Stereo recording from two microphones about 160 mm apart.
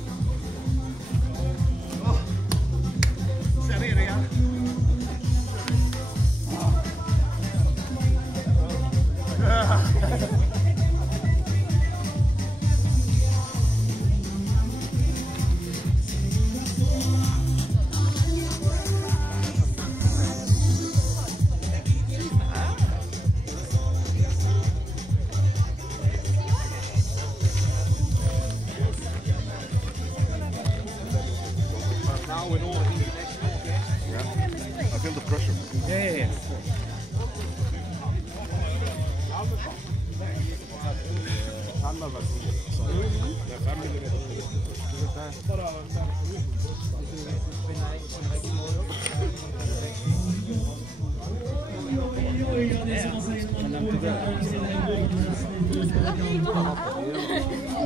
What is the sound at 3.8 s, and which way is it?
Music, 10° left (ahead or behind).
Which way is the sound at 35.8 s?
40° right (ahead or behind).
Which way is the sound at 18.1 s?
20° left (ahead or behind).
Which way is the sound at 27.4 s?
45° right (ahead or behind).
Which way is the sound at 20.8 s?
35° right (ahead or behind).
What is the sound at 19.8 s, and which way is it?
Music, 15° right (ahead or behind).